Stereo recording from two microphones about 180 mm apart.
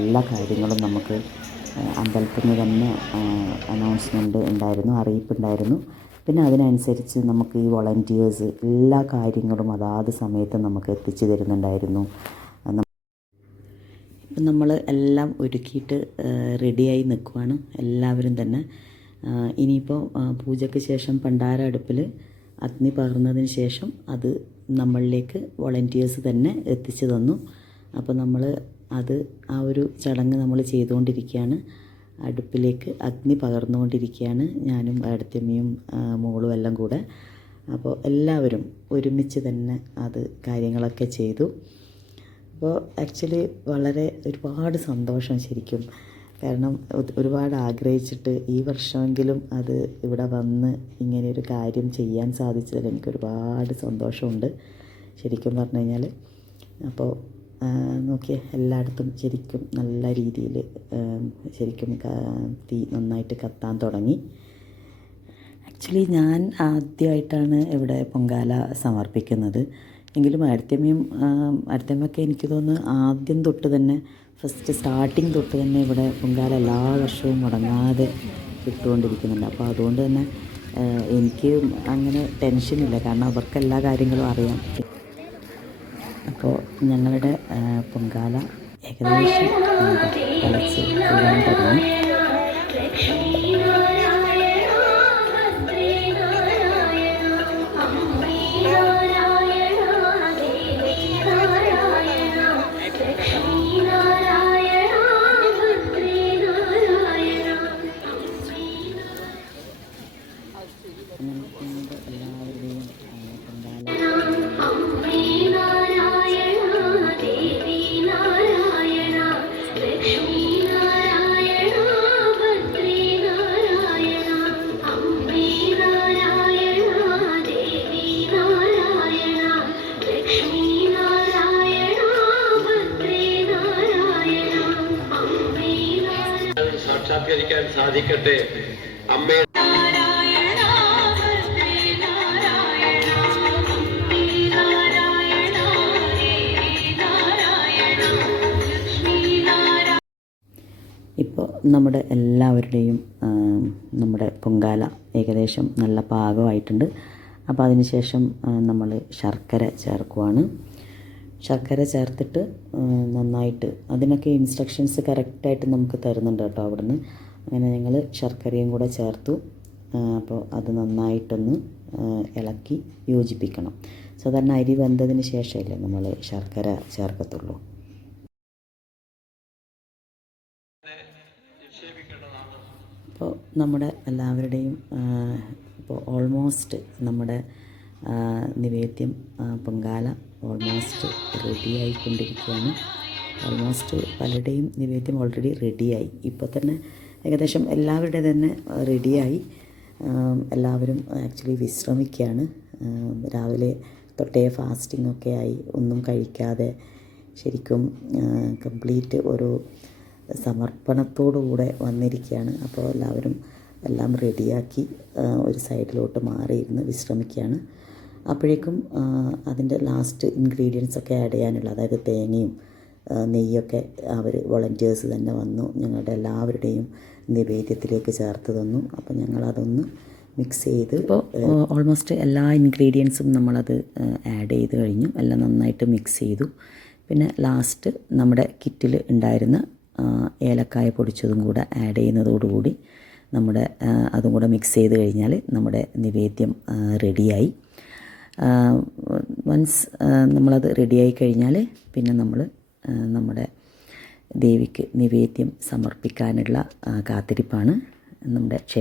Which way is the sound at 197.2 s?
Centre (ahead or behind).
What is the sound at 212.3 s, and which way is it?
Speech, 5° right (ahead or behind).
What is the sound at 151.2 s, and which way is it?
Speech, 10° right (ahead or behind).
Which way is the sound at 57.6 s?
5° right (ahead or behind).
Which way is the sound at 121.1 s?
80° right.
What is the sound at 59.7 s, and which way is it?
Speech, 5° right (ahead or behind).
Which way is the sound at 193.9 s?
Centre (ahead or behind).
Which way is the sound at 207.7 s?
Centre (ahead or behind).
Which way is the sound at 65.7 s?
Centre (ahead or behind).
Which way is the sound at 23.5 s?
5° right (ahead or behind).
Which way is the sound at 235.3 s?
Centre (ahead or behind).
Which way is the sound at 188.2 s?
5° right (ahead or behind).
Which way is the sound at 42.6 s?
Centre (ahead or behind).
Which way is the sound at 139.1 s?
90° right.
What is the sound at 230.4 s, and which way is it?
Speech, 15° right (ahead or behind).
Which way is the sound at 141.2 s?
90° right.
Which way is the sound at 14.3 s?
Centre (ahead or behind).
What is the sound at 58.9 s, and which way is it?
Speech, 25° right (ahead or behind).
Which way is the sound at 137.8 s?
85° right.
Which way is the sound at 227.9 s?
15° right (ahead or behind).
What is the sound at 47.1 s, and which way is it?
Speech, 5° right (ahead or behind).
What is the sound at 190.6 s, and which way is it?
Music, 65° right (ahead or behind).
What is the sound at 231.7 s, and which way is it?
Speech, centre (ahead or behind).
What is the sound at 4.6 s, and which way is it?
Speech, 15° right (ahead or behind).